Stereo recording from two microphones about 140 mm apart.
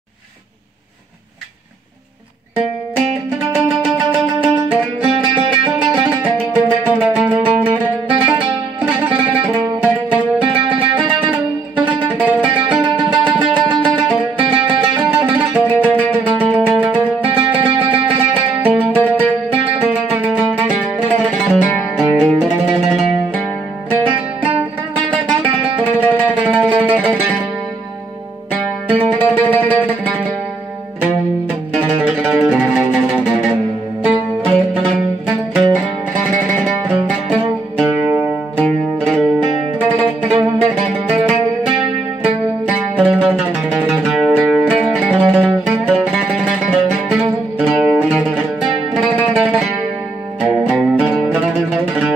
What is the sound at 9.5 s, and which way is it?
Music, 30° right (ahead or behind).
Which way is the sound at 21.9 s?
5° right (ahead or behind).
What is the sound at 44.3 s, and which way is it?
Music, 10° right (ahead or behind).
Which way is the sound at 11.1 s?
10° right (ahead or behind).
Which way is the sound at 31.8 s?
10° right (ahead or behind).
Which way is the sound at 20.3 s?
10° right (ahead or behind).